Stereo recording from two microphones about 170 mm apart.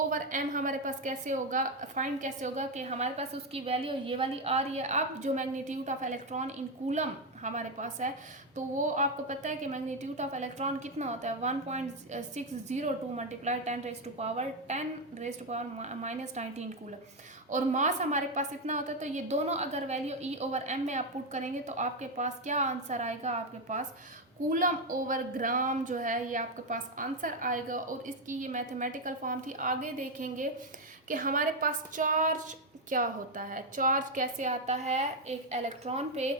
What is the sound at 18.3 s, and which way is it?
A woman's voice, 45° right (ahead or behind).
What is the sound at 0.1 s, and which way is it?
A woman's voice, 50° right (ahead or behind).